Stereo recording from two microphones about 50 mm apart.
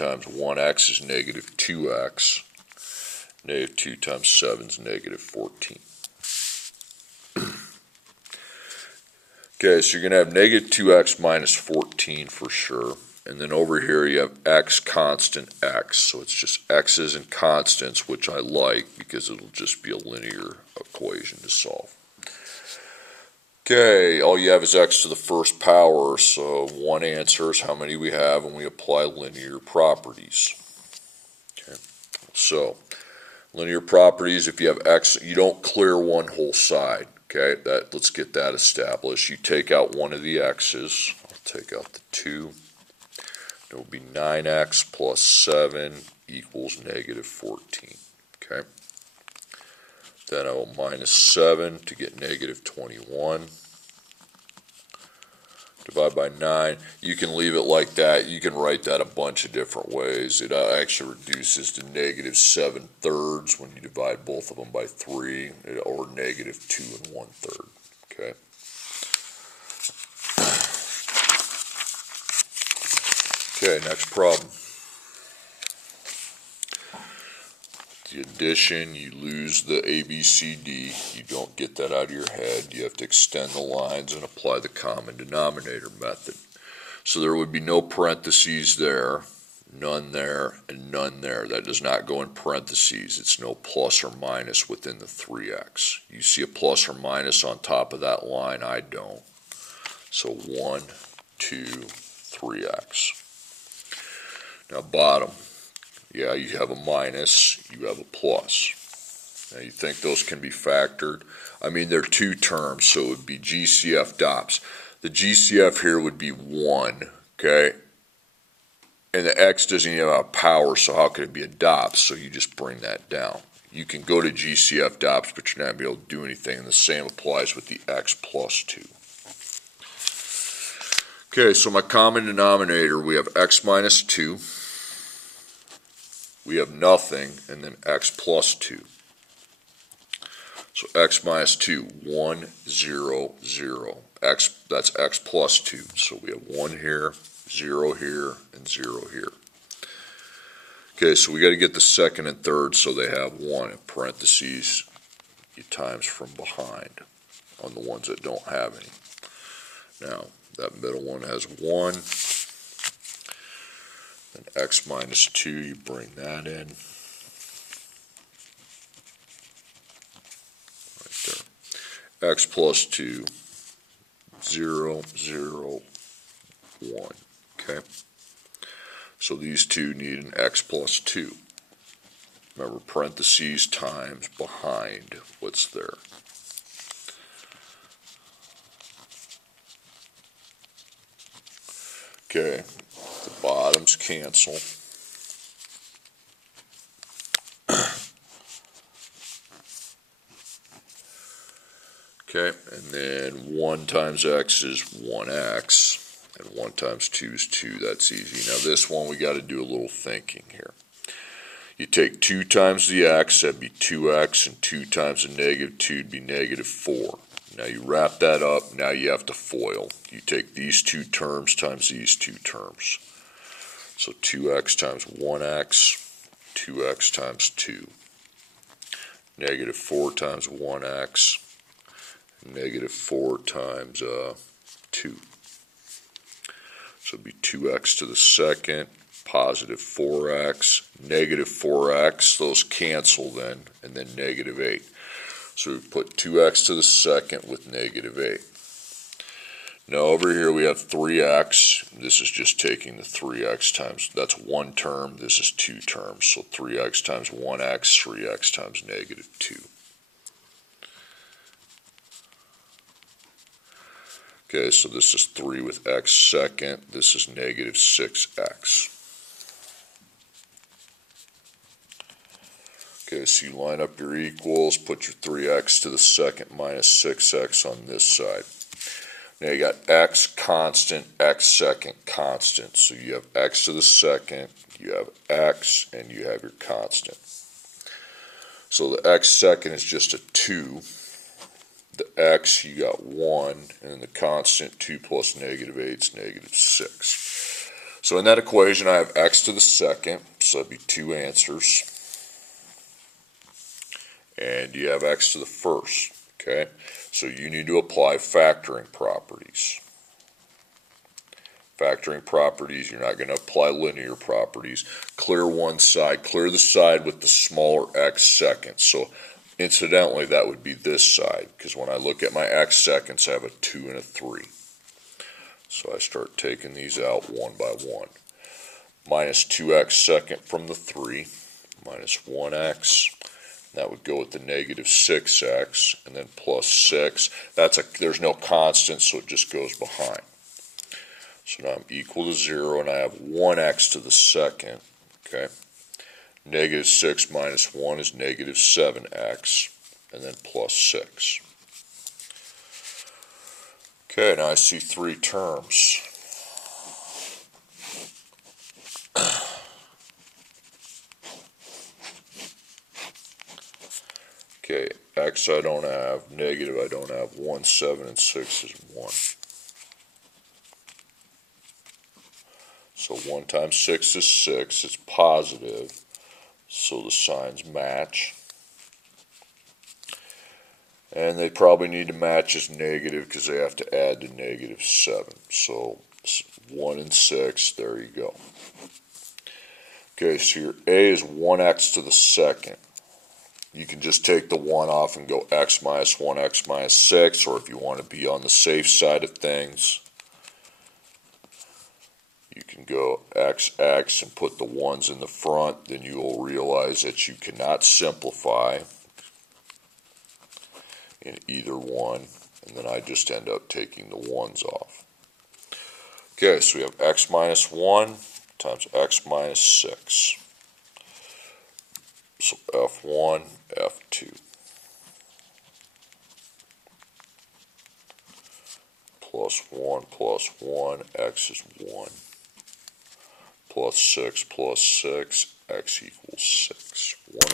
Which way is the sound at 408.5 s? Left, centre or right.
Right.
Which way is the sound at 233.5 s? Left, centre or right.
Right.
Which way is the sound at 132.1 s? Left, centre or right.
Right.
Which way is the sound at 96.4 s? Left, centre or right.
Right.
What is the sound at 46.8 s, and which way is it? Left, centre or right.
Speech, right.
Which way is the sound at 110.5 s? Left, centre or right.
Right.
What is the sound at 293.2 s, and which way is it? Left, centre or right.
Speech, right.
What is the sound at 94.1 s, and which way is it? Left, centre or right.
Speech, centre.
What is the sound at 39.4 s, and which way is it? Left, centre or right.
Speech, right.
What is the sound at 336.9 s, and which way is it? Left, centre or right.
Speech, centre.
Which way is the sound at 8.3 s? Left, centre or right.
Right.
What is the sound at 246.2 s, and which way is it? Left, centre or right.
Speech, right.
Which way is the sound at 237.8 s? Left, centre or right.
Right.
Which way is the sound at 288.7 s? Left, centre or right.
Right.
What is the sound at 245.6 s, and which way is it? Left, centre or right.
Speech, right.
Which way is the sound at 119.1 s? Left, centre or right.
Right.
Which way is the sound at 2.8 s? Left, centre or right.
Centre.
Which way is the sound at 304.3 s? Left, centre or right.
Right.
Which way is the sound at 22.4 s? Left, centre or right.
Centre.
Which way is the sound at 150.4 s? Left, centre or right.
Centre.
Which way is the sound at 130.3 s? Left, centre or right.
Centre.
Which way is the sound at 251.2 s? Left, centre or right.
Right.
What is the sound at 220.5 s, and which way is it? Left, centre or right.
Speech, right.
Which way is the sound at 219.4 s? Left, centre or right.
Right.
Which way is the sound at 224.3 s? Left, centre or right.
Centre.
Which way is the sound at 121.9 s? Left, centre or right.
Right.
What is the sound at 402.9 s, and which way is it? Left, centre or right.
Speech, right.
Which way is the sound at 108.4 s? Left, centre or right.
Right.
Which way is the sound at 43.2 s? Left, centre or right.
Centre.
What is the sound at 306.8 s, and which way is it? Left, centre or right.
Speech, centre.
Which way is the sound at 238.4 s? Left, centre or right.
Right.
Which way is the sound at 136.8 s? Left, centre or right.
Right.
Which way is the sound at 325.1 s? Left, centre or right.
Right.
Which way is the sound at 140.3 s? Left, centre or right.
Centre.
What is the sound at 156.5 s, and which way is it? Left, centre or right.
Speech, centre.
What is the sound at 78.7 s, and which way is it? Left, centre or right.
Speech, centre.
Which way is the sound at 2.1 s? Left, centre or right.
Right.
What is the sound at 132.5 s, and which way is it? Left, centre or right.
Speech, right.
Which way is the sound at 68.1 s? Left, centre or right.
Centre.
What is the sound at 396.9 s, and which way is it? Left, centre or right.
Speech, right.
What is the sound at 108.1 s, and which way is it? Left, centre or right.
Speech, centre.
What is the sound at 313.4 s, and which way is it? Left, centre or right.
Speech, right.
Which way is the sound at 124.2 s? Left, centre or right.
Right.